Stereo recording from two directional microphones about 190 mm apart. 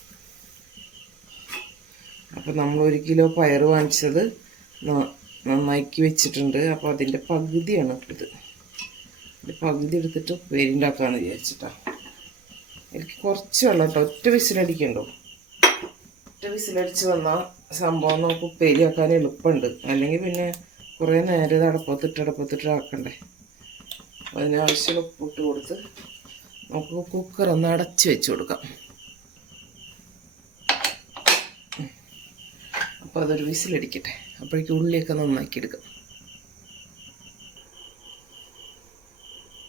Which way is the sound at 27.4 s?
55° right (ahead or behind).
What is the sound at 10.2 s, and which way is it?
Speech, 45° right (ahead or behind).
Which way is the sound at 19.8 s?
45° right (ahead or behind).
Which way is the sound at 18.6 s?
45° right (ahead or behind).